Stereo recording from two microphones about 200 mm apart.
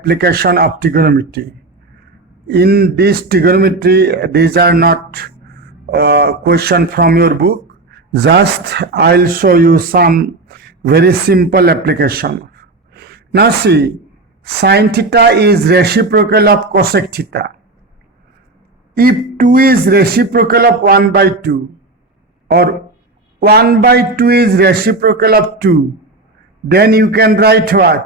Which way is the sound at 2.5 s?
50° right (ahead or behind).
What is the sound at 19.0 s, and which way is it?
Speech, 45° right (ahead or behind).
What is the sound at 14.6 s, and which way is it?
Speech, 55° right (ahead or behind).